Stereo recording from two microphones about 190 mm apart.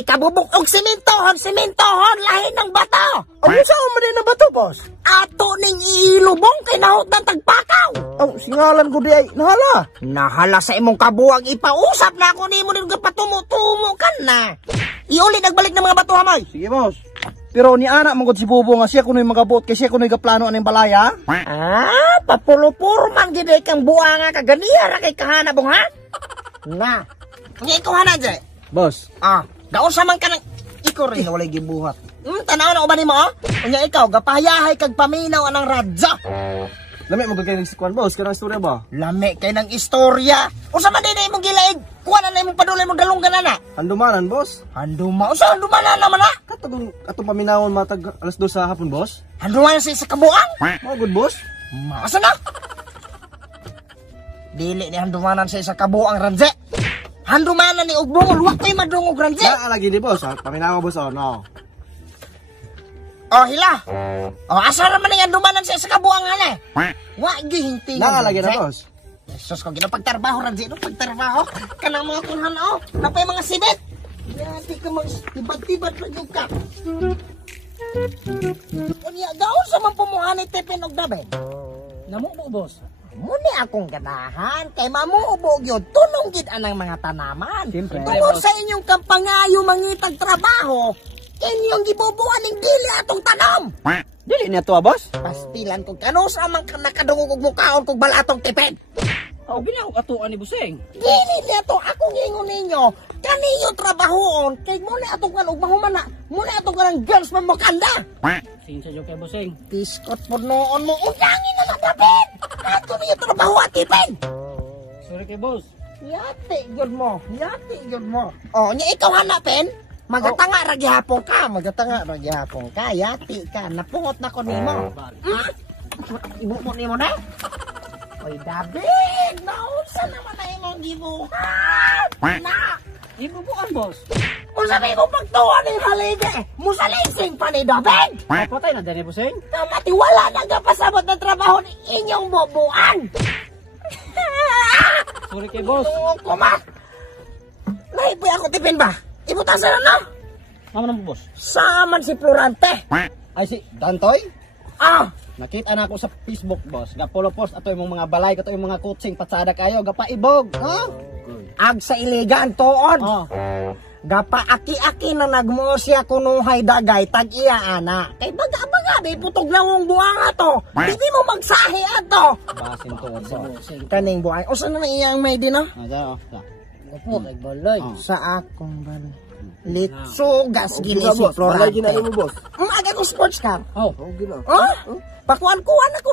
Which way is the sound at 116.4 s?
20° left (ahead or behind).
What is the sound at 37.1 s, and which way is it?
Speech, 15° left (ahead or behind).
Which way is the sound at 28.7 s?
15° left (ahead or behind).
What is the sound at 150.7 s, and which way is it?
A man's voice, 25° left (ahead or behind).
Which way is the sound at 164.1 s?
10° left (ahead or behind).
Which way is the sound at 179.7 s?
15° left (ahead or behind).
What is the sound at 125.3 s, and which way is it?
Speech, 20° left (ahead or behind).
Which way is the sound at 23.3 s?
10° left (ahead or behind).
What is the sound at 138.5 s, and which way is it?
Speech, 25° left (ahead or behind).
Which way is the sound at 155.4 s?
30° left (ahead or behind).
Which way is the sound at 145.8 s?
10° left (ahead or behind).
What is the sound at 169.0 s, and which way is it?
Speech, 20° left (ahead or behind).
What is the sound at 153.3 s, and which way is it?
Speech, 25° left (ahead or behind).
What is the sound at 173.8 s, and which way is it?
Speech, 15° left (ahead or behind).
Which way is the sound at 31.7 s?
Centre (ahead or behind).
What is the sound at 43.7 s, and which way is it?
Speech, 15° left (ahead or behind).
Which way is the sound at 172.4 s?
Centre (ahead or behind).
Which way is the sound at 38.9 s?
Centre (ahead or behind).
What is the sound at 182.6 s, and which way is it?
Speech, 15° left (ahead or behind).